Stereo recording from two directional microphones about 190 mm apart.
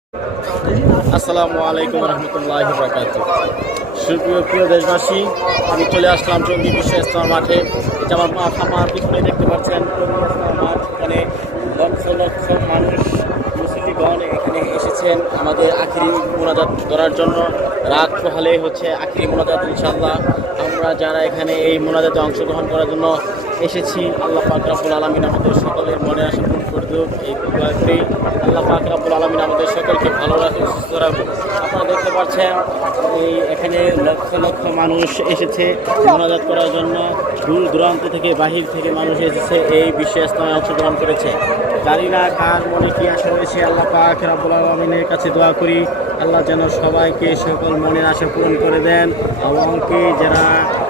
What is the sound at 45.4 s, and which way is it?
A man's voice, 70° left (ahead or behind).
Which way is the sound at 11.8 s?
50° right (ahead or behind).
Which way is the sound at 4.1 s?
10° right (ahead or behind).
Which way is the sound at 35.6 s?
45° right (ahead or behind).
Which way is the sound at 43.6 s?
65° left (ahead or behind).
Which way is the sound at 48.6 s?
60° left (ahead or behind).